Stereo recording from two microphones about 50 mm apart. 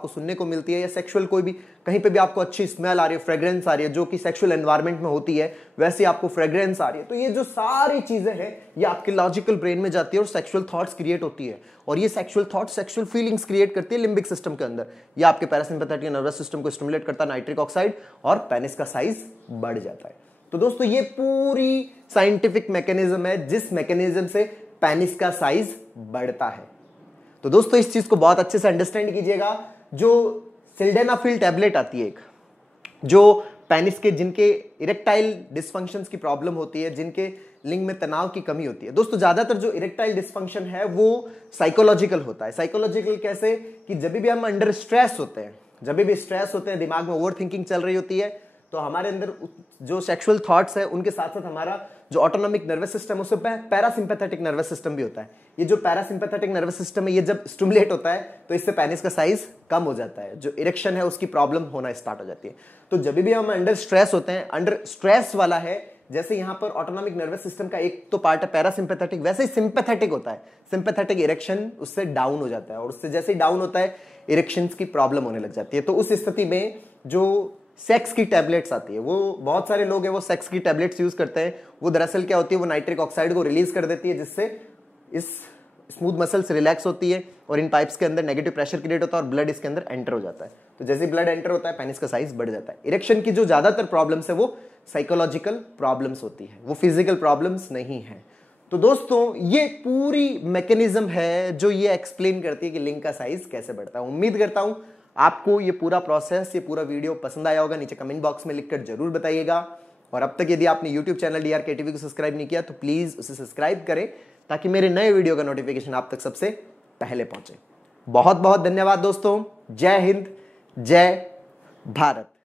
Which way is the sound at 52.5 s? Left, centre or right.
Centre.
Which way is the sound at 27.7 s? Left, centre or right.
Centre.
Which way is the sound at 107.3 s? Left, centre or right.
Centre.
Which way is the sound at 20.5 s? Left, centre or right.
Left.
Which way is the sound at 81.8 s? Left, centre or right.
Centre.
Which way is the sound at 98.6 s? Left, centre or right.
Left.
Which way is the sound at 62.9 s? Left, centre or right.
Left.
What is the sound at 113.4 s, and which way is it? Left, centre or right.
Speech, centre.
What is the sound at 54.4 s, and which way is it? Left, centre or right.
Speech, centre.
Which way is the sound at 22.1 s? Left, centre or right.
Centre.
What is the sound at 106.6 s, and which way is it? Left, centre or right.
Speech, left.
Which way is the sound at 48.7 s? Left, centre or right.
Left.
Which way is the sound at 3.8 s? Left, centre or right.
Left.